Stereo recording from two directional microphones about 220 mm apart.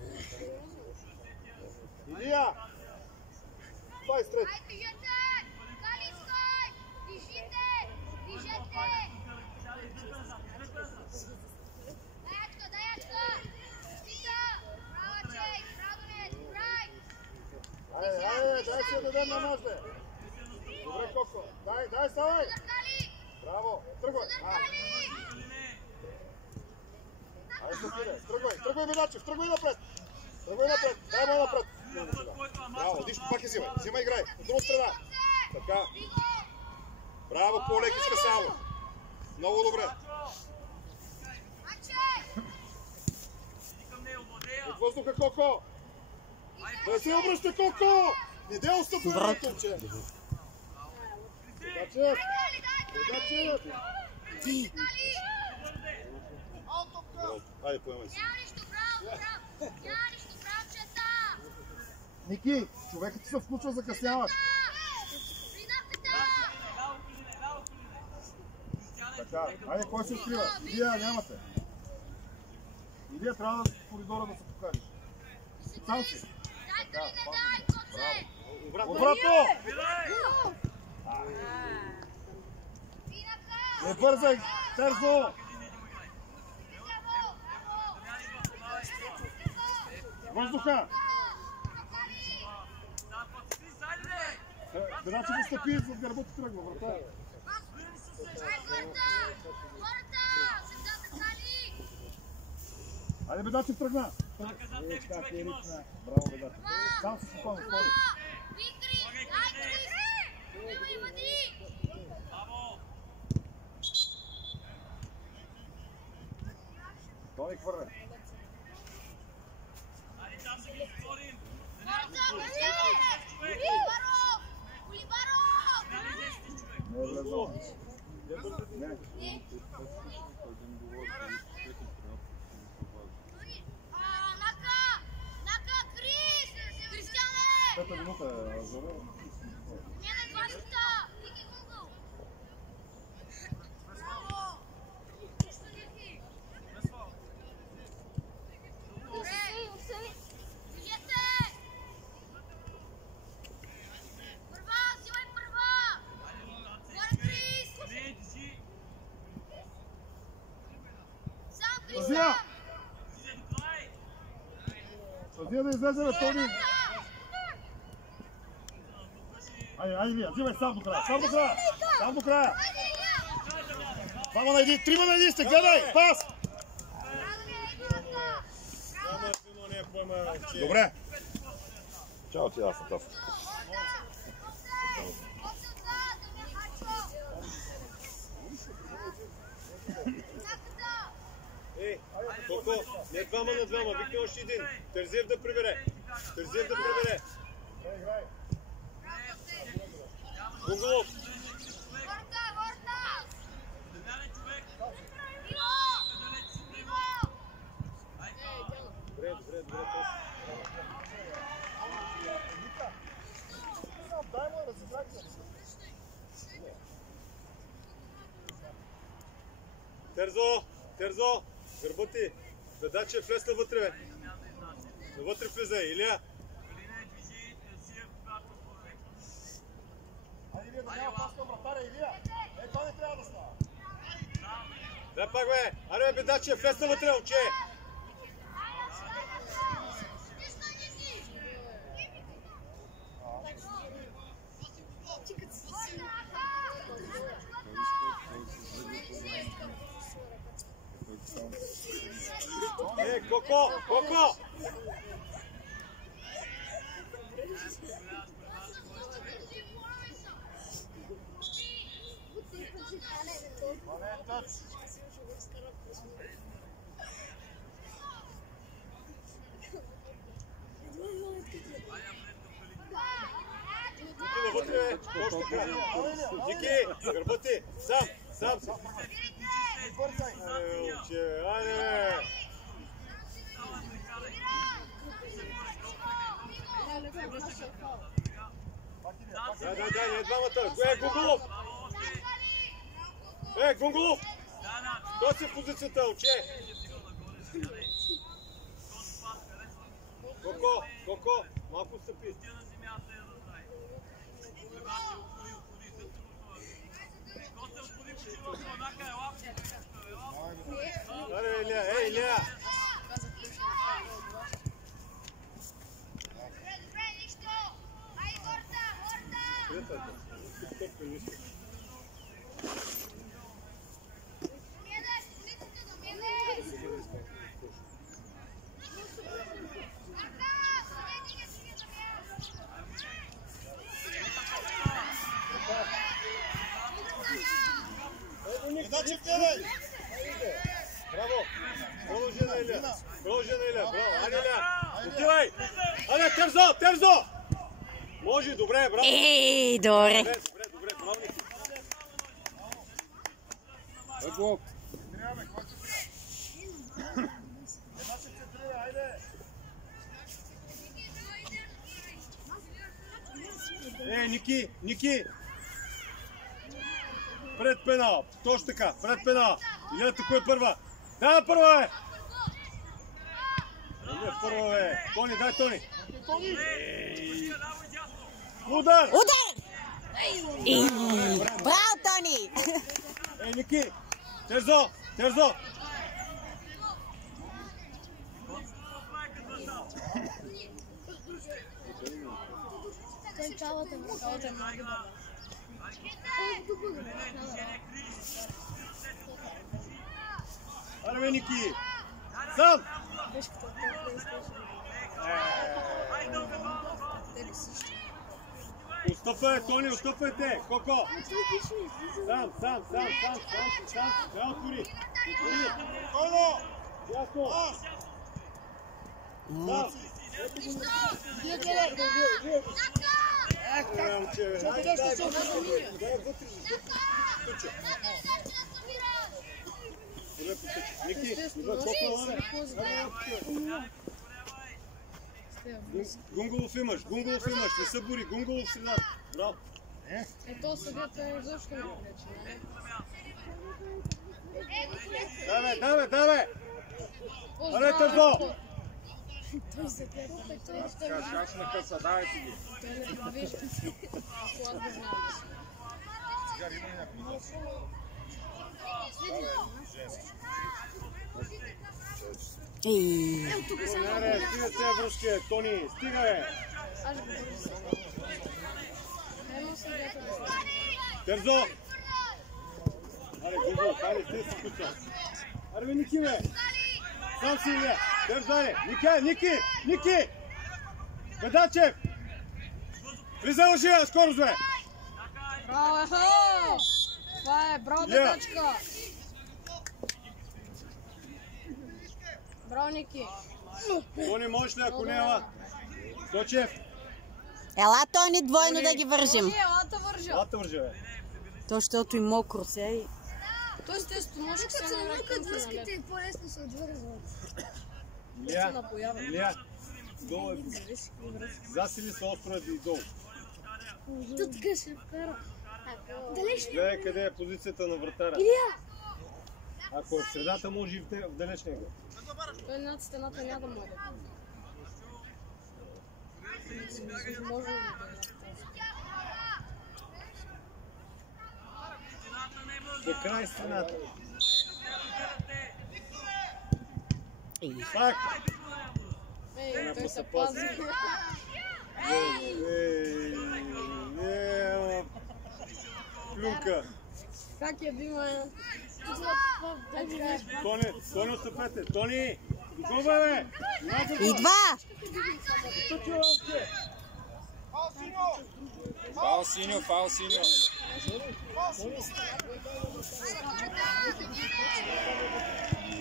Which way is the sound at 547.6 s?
45° left (ahead or behind).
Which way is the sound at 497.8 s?
15° right (ahead or behind).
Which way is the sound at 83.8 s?
45° left (ahead or behind).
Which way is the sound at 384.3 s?
45° left (ahead or behind).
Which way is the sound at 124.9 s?
45° right (ahead or behind).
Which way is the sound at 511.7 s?
45° left (ahead or behind).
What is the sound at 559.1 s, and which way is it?
Speech, 30° right (ahead or behind).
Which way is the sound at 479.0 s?
45° left (ahead or behind).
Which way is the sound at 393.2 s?
40° left (ahead or behind).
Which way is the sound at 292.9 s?
45° left (ahead or behind).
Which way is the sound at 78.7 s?
40° left (ahead or behind).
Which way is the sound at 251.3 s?
35° left (ahead or behind).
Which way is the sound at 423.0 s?
45° right (ahead or behind).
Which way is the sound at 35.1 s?
40° right (ahead or behind).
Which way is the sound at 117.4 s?
15° left (ahead or behind).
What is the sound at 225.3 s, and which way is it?
Speech, 45° left (ahead or behind).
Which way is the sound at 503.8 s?
45° left (ahead or behind).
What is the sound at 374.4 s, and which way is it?
A man's voice, 45° left (ahead or behind).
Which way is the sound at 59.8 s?
45° right (ahead or behind).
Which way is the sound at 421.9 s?
45° right (ahead or behind).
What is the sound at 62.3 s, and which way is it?
Speech, 15° left (ahead or behind).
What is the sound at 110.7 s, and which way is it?
Children playing, 45° right (ahead or behind).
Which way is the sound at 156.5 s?
45° right (ahead or behind).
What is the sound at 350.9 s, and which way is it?
Run, 45° right (ahead or behind).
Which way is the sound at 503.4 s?
20° right (ahead or behind).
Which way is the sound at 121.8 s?
45° right (ahead or behind).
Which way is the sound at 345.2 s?
45° left (ahead or behind).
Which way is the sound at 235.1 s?
40° left (ahead or behind).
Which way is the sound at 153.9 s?
40° right (ahead or behind).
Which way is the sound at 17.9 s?
35° left (ahead or behind).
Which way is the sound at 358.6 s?
35° right (ahead or behind).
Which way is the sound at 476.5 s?
45° right (ahead or behind).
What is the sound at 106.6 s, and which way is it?
A child's voice, 45° right (ahead or behind).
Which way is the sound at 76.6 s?
45° right (ahead or behind).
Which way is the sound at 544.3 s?
45° left (ahead or behind).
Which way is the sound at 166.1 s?
45° right (ahead or behind).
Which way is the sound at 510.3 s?
45° left (ahead or behind).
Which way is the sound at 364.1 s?
45° left (ahead or behind).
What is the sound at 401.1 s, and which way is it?
Speech, 45° left (ahead or behind).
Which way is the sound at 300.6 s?
45° left (ahead or behind).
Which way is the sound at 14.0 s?
35° right (ahead or behind).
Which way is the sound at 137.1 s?
45° right (ahead or behind).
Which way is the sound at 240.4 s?
45° left (ahead or behind).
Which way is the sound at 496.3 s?
45° left (ahead or behind).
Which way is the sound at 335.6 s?
45° right (ahead or behind).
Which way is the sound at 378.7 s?
45° left (ahead or behind).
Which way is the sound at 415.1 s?
45° right (ahead or behind).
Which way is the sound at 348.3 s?
45° left (ahead or behind).